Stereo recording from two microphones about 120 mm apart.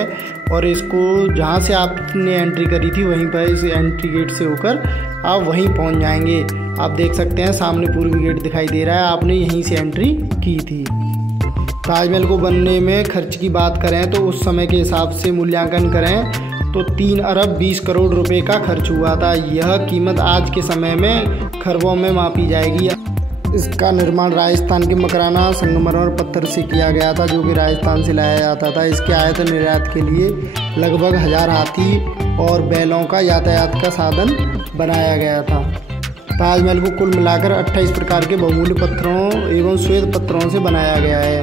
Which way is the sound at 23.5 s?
50° right (ahead or behind).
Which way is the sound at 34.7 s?
40° right (ahead or behind).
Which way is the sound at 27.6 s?
50° right (ahead or behind).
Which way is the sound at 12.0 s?
20° right (ahead or behind).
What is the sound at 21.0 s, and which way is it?
Music, 15° right (ahead or behind).